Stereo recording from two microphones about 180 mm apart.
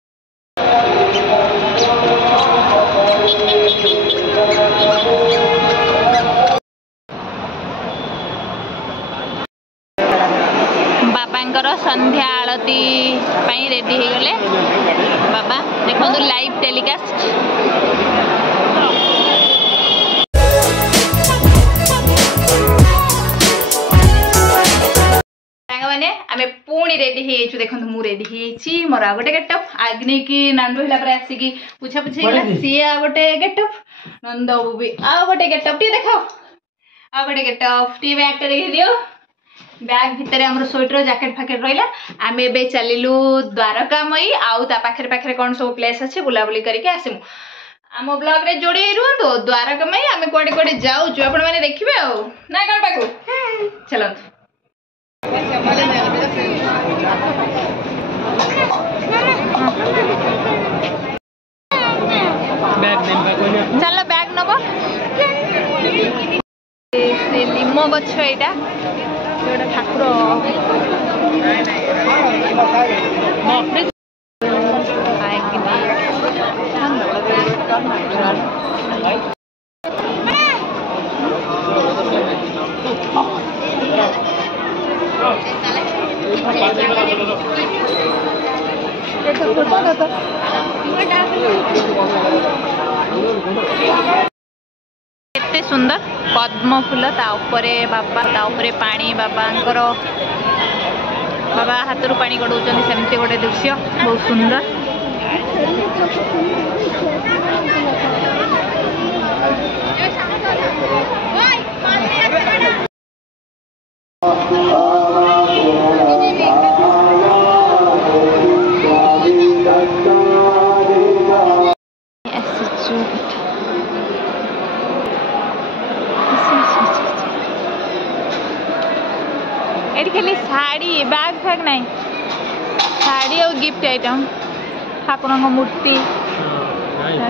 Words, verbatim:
बाबांकर संध्या आलती पाई रेडी हो गले बाबा देखो लाइव टेलीकास्ट माने आमे पुणी रेडी हो देखो मु रेडी हो मोर आ गोटे गेटअप आग्नि की नांडू हिला पर आसिकी पूछा पूछे सी आ गोटे गेटअप नंद भी आ गोटे गेटअप टी देखो आ गोटे गेटअप टी बैग टे देखि दियो बैग भितर हमर स्वेटर जैकेट फैकेट रहिला आमे बे चलिलु द्वारकामयी आउ ता पाखरे पाखरे कोन सब प्लेस अछि बुला बुली करके आसिमु आम ब्लॉग रे जोड़ी रुहंतो द्वारकामयी आमे कोडे कोडे जाउ जो आपण माने देखिबे आ ना कोन पाकू चलो चलो बैग नब लिम गछ यहाँ गोटे ठाकुर केते सुंदर पद्म फूल ता उपरे बाबा ता उपरे पानी बाबांकर बाबा हाथरू पानी गड़ौचंदी सेमती गोटे दृश्य बहुत सुंदर खाली साड़ी बैग फैग नहीं साड़ी और गिफ्ट आइटम ठाकुर मूर्ति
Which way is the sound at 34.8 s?
15° left (ahead or behind).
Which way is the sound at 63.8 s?
20° right (ahead or behind).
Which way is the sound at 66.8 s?
5° left (ahead or behind).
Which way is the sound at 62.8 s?
65° right (ahead or behind).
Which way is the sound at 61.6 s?
25° right (ahead or behind).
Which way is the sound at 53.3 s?
15° right (ahead or behind).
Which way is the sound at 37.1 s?
5° left (ahead or behind).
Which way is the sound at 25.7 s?
Centre (ahead or behind).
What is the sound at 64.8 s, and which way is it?
Chatter, 55° right (ahead or behind).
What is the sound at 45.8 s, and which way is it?
A woman's voice, 5° right (ahead or behind).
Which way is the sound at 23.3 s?
Centre (ahead or behind).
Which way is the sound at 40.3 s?
10° left (ahead or behind).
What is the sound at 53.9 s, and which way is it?
A woman's voice, 5° left (ahead or behind).